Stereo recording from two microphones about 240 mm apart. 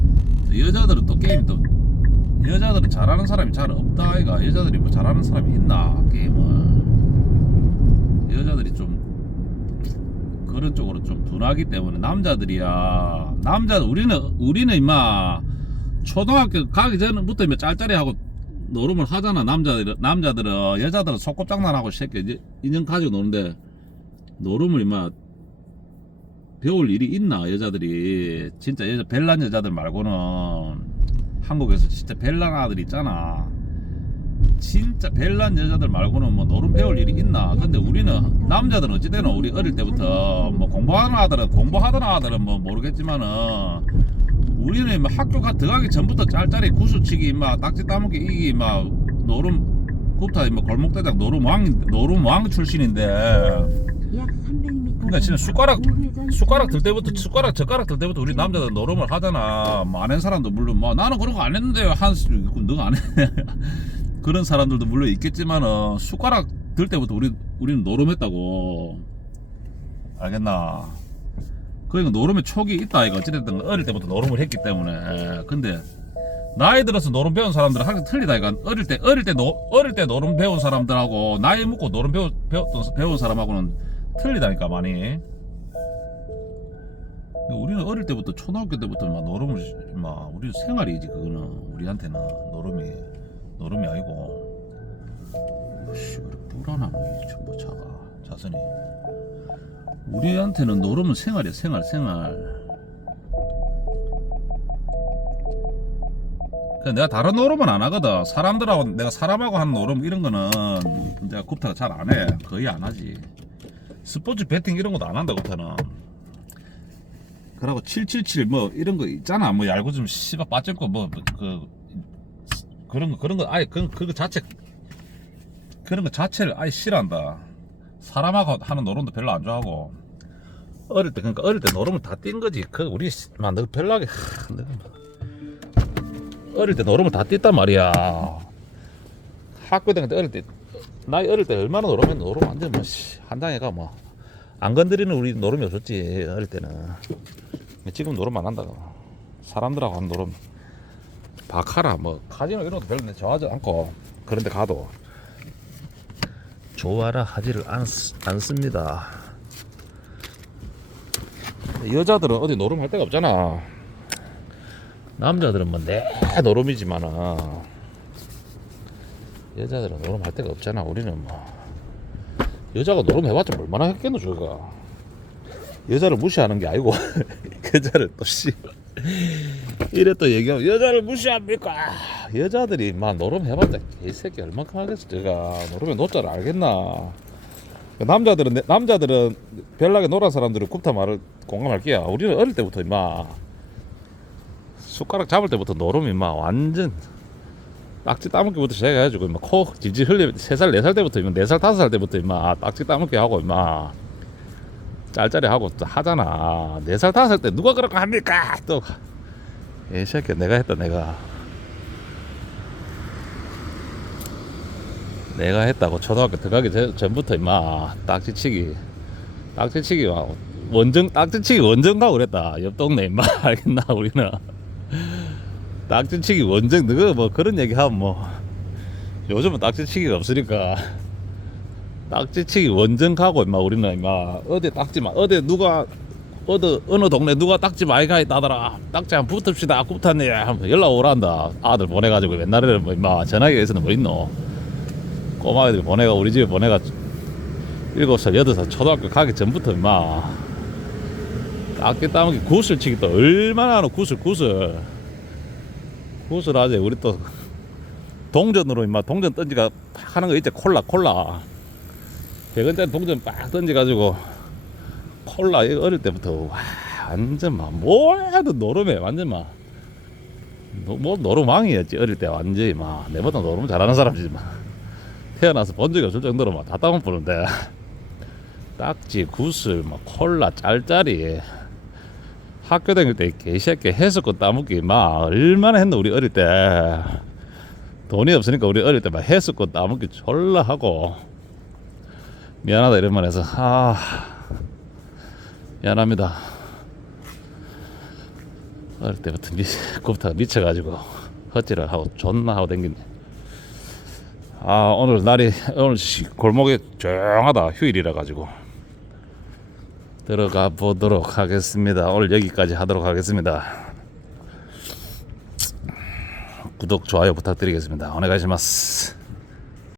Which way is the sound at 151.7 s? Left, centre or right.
Left.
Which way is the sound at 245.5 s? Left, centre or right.
Centre.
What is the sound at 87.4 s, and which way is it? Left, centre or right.
Speech, centre.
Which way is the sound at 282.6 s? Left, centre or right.
Centre.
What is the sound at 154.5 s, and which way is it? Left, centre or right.
Speech, centre.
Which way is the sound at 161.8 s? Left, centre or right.
Centre.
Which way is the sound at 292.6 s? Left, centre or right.
Centre.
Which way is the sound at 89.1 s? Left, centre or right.
Centre.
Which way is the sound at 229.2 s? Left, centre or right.
Centre.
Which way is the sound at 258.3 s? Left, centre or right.
Centre.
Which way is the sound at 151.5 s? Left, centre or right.
Left.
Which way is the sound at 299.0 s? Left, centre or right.
Centre.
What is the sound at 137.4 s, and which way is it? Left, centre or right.
Speech, left.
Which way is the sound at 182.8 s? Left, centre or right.
Centre.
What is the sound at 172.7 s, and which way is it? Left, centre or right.
A man's voice, left.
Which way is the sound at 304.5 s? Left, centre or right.
Centre.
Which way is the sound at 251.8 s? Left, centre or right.
Left.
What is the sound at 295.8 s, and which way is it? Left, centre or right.
Speech, left.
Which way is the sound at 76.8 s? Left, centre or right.
Centre.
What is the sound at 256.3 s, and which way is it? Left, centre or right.
Speech, left.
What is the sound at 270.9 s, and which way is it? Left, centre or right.
Speech, centre.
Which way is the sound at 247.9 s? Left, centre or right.
Centre.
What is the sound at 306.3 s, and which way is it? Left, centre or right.
Speech, centre.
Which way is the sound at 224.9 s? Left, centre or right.
Left.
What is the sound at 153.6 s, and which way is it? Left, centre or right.
Speech, left.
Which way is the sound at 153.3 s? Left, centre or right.
Left.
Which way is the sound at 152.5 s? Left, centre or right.
Left.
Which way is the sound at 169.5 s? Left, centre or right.
Centre.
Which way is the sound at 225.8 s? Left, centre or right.
Left.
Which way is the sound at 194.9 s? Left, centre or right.
Centre.